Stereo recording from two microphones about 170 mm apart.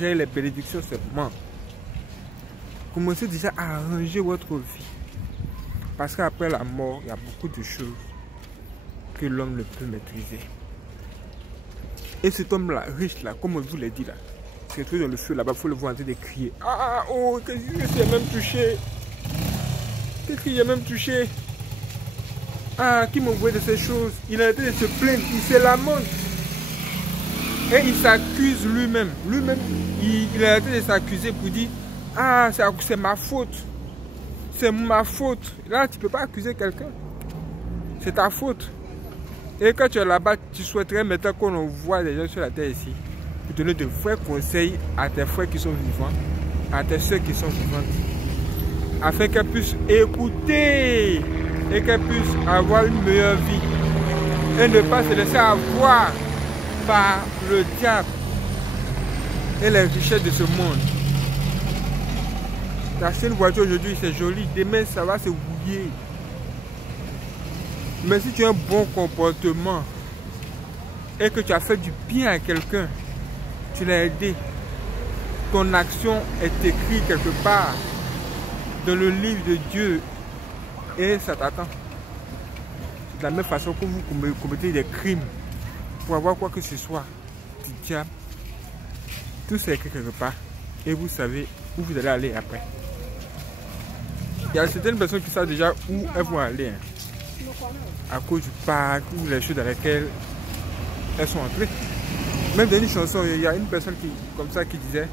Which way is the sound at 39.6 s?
10° right (ahead or behind).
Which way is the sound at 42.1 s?
5° right (ahead or behind).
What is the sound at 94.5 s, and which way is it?
Speech, 10° right (ahead or behind).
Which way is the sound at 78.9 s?
10° right (ahead or behind).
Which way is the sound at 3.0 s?
15° right (ahead or behind).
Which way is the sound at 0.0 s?
10° right (ahead or behind).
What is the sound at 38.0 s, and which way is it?
Speech, 10° right (ahead or behind).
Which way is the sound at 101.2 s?
10° right (ahead or behind).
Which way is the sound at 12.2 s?
15° right (ahead or behind).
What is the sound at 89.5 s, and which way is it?
Speech, 10° right (ahead or behind).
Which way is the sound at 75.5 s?
10° right (ahead or behind).